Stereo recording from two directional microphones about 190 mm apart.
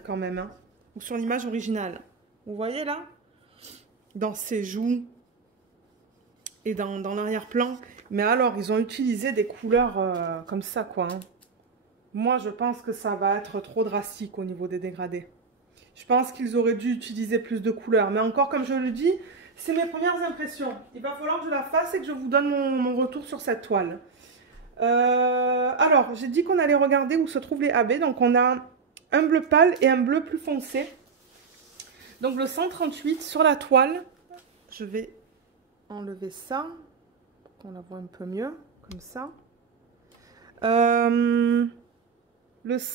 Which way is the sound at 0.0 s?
65° right (ahead or behind).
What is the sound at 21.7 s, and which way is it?
Speech, 70° right (ahead or behind).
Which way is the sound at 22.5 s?
50° right (ahead or behind).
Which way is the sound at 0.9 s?
45° right (ahead or behind).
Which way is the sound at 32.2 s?
60° right (ahead or behind).